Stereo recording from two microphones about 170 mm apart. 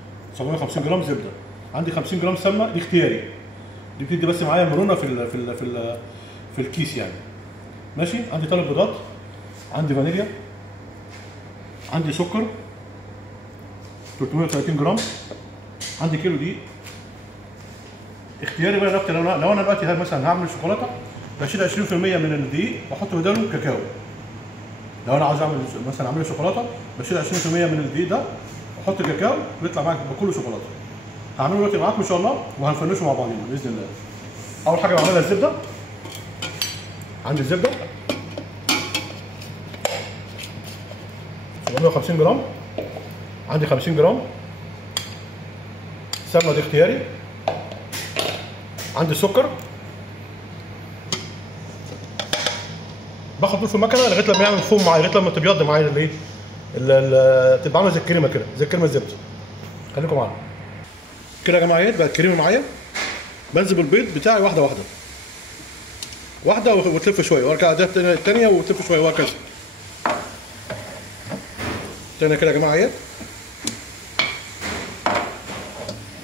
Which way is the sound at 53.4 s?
30° left (ahead or behind).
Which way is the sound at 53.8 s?
10° left (ahead or behind).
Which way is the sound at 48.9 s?
5° left (ahead or behind).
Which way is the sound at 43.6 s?
Centre (ahead or behind).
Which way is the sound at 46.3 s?
15° left (ahead or behind).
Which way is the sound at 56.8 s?
20° left (ahead or behind).